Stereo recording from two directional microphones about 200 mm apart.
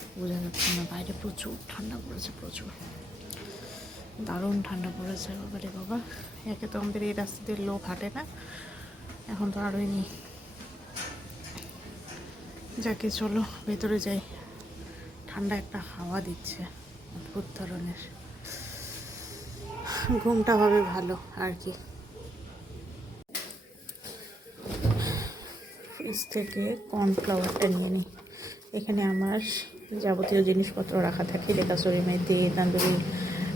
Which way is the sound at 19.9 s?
20° right (ahead or behind).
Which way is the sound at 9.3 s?
5° right (ahead or behind).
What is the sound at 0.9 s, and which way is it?
A woman's voice, centre (ahead or behind).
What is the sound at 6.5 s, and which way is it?
A woman's voice, centre (ahead or behind).